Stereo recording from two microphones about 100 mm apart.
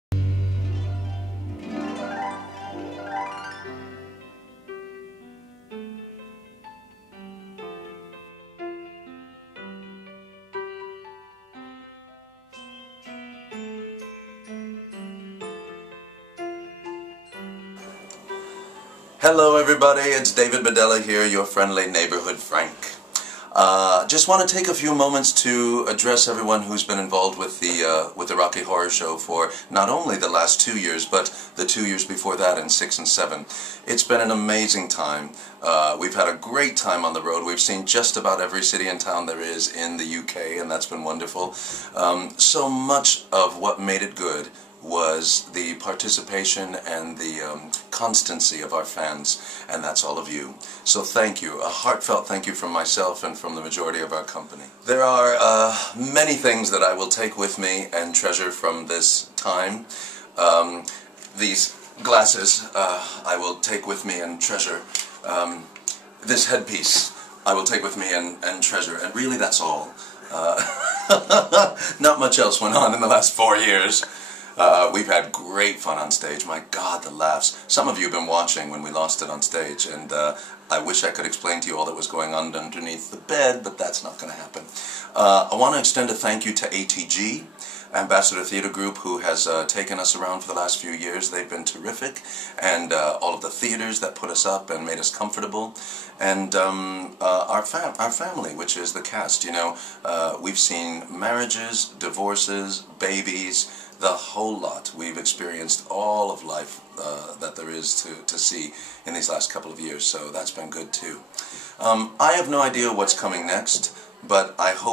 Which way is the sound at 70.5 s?
5° left (ahead or behind).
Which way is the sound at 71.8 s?
5° left (ahead or behind).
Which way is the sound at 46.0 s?
5° left (ahead or behind).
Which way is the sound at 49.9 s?
5° left (ahead or behind).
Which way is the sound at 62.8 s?
Centre (ahead or behind).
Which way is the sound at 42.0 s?
5° left (ahead or behind).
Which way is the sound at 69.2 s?
5° left (ahead or behind).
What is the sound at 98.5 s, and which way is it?
Speech, 5° left (ahead or behind).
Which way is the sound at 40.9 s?
15° right (ahead or behind).